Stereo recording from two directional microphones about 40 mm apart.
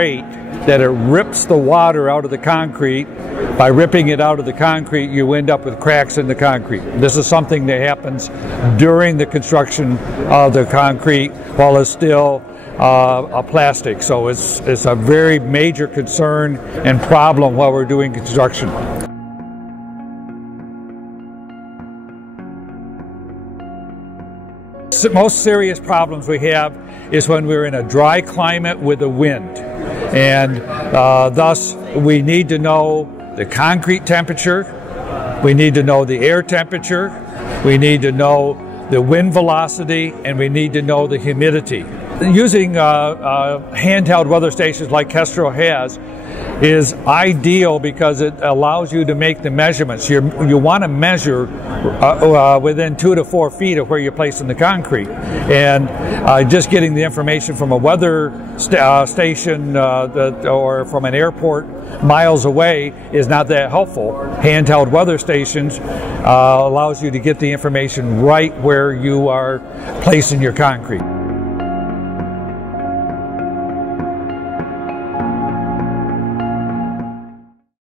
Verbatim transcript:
that it rips the water out of the concrete. By ripping it out of the concrete, you end up with cracks in the concrete. This is something that happens during the construction of the concrete while it's still uh, a plastic. So it's, it's a very major concern and problem while we're doing construction. Most serious problems we have is when we're in a dry climate with the wind, and uh, thus we need to know the concrete temperature, we need to know the air temperature, we need to know the wind velocity, and we need to know the humidity. Using uh, uh, handheld weather stations like Kestrel has is ideal because it allows you to make the measurements. You're, you want to measure uh, uh, within two to four feet of where you're placing the concrete. And uh, just getting the information from a weather st uh, station uh, that, or from an airport miles away is not that helpful. Handheld weather stations uh, allows you to get the information right where you are placing your concrete.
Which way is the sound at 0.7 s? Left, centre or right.
Left.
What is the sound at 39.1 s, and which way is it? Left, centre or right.
A man's voice, left.